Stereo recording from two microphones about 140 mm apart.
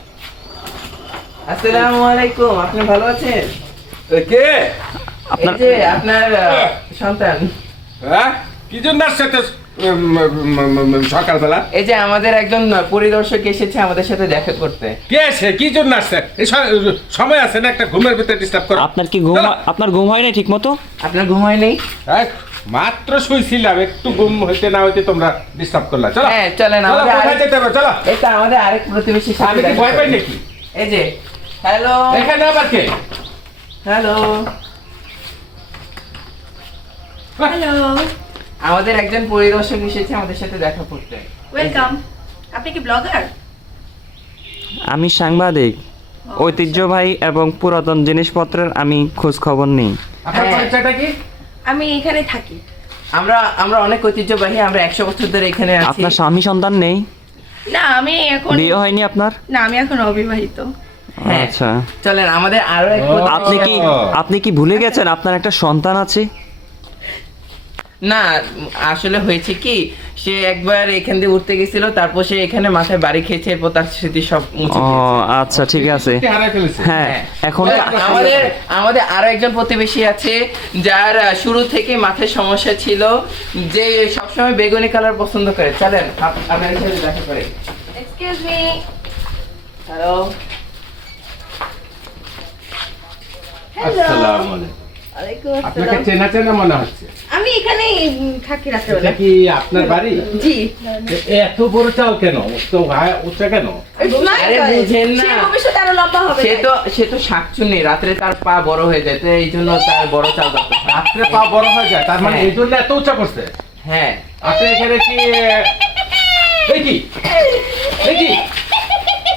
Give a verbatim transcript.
আসসালামু আলাইকুম, আপনি ভালো আছেন? কে? আপনার যে আপনার সন্তান। হ্যাঁ, কি জন্য আসছে সকালবেলা? এই যে আমাদের একজন পরিদর্শক এসেছে আমাদের সাথে দেখা করতে। কে এসে কি জন্য আসছে? সময় আছে না একটা ঘুমের ভিতরে ডিস্টার্ব করে? আপনার কি ঘুম আপনার ঘুম হয় না ঠিক মতো? আপনার ঘুম হয় নাই? মাত্র শুইছিলাম, একটু ঘুম হইতে না হইতে তোমরা ডিস্টার্ব করলা। চলো হ্যাঁ চলেন, আমাদের কোথায় যেতে হবে? চলো, এটা আমাদের আরেক প্রতিবেশী। আমি কি ভয় পাই নাকি? এই যে হ্যালো, এখানে আবার কে? হ্যালো হ্যালো, আমাদের একজন পরিদর্শক এসেছে আমাদের সাথে দেখা করতে। ওয়েলকাম। আপনি কি ব্লগার? আমি সাংবাদিক, ঐতিহ্যবাহী এবং পুরাতন জিনিসপত্রের আমি খোঁজ খবর নেই। আপনার পরিচয়টা কি? আমি এখানে থাকি। আমরা আমরা অনেক ঐতিহ্যবাহী, আমরা একশো বছর ধরে এখানে আছি। আপনার স্বামী সন্তান নেই? না, আমি এখন বিয়ে হয়নি আপনার? না, আমি এখন অবিবাহিত। আচ্ছা চলেন, আমাদের আরো এক। আপনি কি আপনি কি ভুলে গেছেন আপনার একটা সন্তান আছে? না, আসলে হয়েছে কি, সে একবার এখান দিয়ে উঠতে গেছিল, তারপর সে এখানে মাথায় বাড়ি খেয়েছে, এরপর তার স্মৃতি সব মুছে গেছে। ও আচ্ছা ঠিক আছে। হ্যাঁ, এখন আমাদের আমাদের আরো একজন প্রতিবেশী আছে যার শুরু থেকে মাথায় সমস্যা ছিল, যে সবসময় বেগুনি কালার পছন্দ করে। চলেন আপনার সাথে দেখা করি। Excuse me. হ্যালো। আসসালামু আলাইকুম। আপনাকে চেনা চেনা মনে হচ্ছে। আমি এখানে থাকি রাতে। কি আপনার বাড়ি? জি। এত বড় চাল কেন? তো উচ্চা কেন? আরে বুঝেন না, সে ভবিষ্যতে আরো লম্বা হবে। সে তো সে তো শাকচুন্নি, রাতে তার পা বড় হয়ে যায়, তো এইজন্য তার বড় চাল দরকার। রাতে পা বড় হয়ে যায়, তার মানে এইজন্য এত উচ্চা করছে? হ্যাঁ। আপনি এখানে কি এই কি এই কি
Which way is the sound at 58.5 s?
25° left (ahead or behind).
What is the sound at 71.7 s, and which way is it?
Speech, 15° left (ahead or behind).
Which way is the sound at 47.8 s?
20° left (ahead or behind).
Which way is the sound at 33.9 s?
25° left (ahead or behind).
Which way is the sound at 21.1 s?
15° right (ahead or behind).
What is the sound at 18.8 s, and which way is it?
A man's voice, 40° left (ahead or behind).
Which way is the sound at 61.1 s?
15° left (ahead or behind).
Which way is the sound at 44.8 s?
20° left (ahead or behind).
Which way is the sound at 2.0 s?
5° right (ahead or behind).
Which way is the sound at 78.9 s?
25° right (ahead or behind).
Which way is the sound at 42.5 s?
Centre (ahead or behind).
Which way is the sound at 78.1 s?
45° right (ahead or behind).